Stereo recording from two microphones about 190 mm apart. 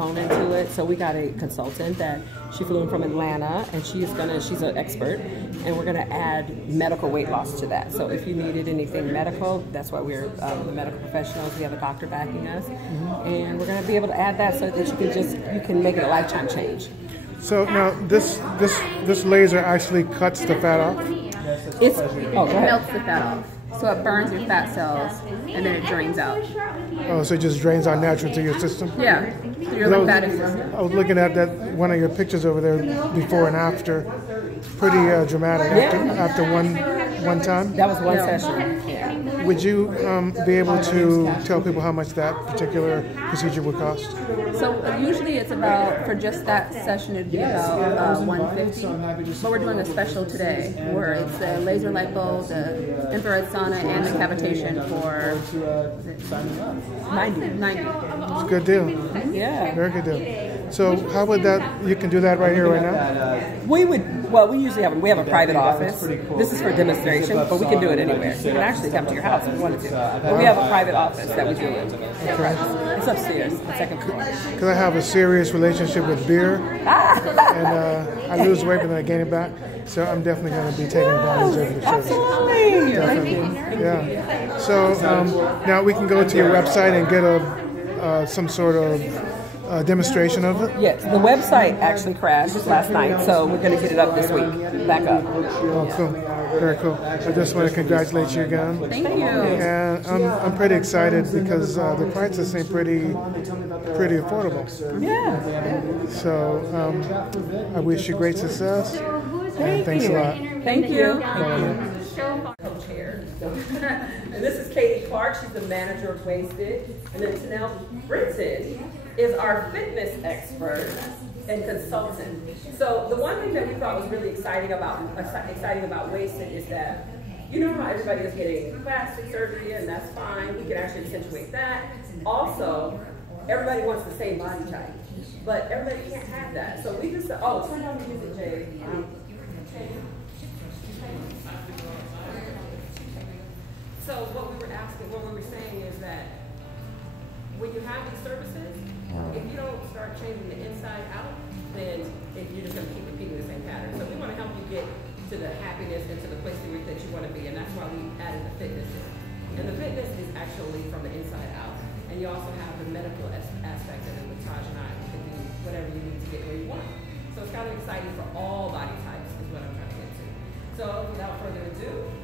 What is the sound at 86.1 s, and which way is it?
A man's voice, 5° right (ahead or behind).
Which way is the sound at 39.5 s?
Centre (ahead or behind).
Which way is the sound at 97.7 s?
5° right (ahead or behind).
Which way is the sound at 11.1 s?
15° right (ahead or behind).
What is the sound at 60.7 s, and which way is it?
A man's voice, centre (ahead or behind).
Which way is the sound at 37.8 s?
10° right (ahead or behind).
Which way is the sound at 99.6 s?
Centre (ahead or behind).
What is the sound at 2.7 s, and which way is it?
A woman's voice, 20° right (ahead or behind).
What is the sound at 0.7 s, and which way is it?
Speech, 20° right (ahead or behind).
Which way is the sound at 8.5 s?
15° right (ahead or behind).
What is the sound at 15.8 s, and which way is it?
A woman's voice, 15° right (ahead or behind).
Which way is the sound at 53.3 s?
15° right (ahead or behind).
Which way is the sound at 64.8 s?
15° right (ahead or behind).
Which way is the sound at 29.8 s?
10° right (ahead or behind).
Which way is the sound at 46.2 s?
10° right (ahead or behind).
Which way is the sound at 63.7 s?
20° right (ahead or behind).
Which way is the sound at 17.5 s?
10° right (ahead or behind).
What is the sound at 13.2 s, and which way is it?
A woman's voice, 20° right (ahead or behind).